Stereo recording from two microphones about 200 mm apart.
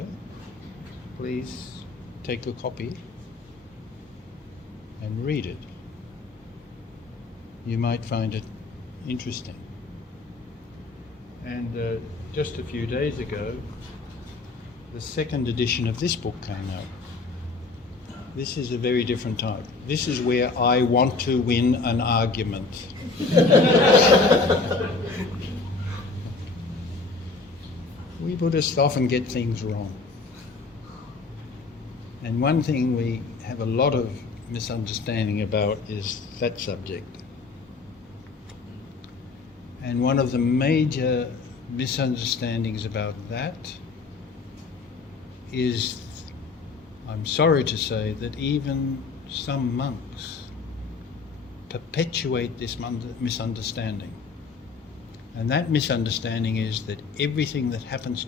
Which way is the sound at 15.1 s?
45° left (ahead or behind).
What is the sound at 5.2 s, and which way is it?
Speech, 50° left (ahead or behind).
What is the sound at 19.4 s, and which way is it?
Speech, 50° left (ahead or behind).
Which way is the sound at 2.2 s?
50° left (ahead or behind).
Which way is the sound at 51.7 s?
55° left (ahead or behind).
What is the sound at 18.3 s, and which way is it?
Speech, 50° left (ahead or behind).